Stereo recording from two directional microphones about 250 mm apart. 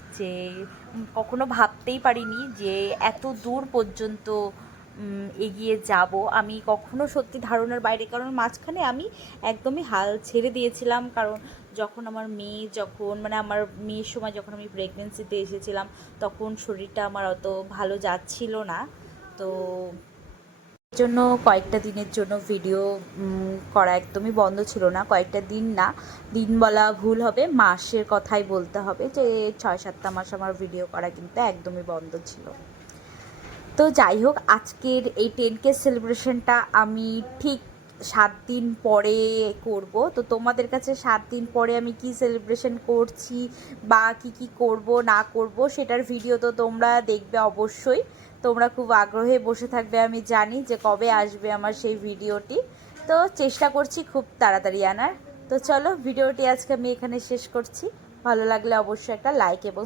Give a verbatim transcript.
যে কখনো ভাবতেই পারিনি যে এত দূর পর্যন্ত এগিয়ে যাব। আমি কখনো সত্যি ধারণার বাইরে, কারণ মাঝখানে আমি একদমই হাল ছেড়ে দিয়েছিলাম। কারণ যখন আমার মেয়ে যখন মানে আমার মেয়ের সময় যখন আমি প্রেগনেন্সিতে এসেছিলাম তখন শরীরটা আমার অত ভালো যাচ্ছিল না, তো জন্য কয়েকটা দিনের জন্য ভিডিও করা একদমই বন্ধ ছিল না। কয়েকটা দিন না, দিন বলা ভুল হবে, মাসের কথাই বলতে হবে, যে ছয় সাতটা মাস আমার ভিডিও করা কিন্তু একদমই বন্ধ ছিল। তো যাই হোক, আজকের এই টেন কে সেলিব্রেশনটা আমি ঠিক সাত দিন পরে করব। তো তোমাদের কাছে সাত দিন পরে আমি কি সেলিব্রেশন করছি বা কি কি করব না করব সেটার ভিডিও তো তোমরা দেখবে অবশ্যই। তোমরা খুব আগ্রহে বসে থাকবে, আমি জানি যে কবে আসবে আমার সেই ভিডিওটি। তো চেষ্টা করছি খুব তাড়াতাড়ি আনার। তো চলো, ভিডিওটি আজকে আমি এখানে শেষ করছি। ভালো লাগলে অবশ্যই একটা লাইক এবং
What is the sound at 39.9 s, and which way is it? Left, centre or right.
A woman's voice, centre.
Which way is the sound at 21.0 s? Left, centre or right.
Centre.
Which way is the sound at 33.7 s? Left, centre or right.
Centre.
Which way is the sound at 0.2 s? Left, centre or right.
Centre.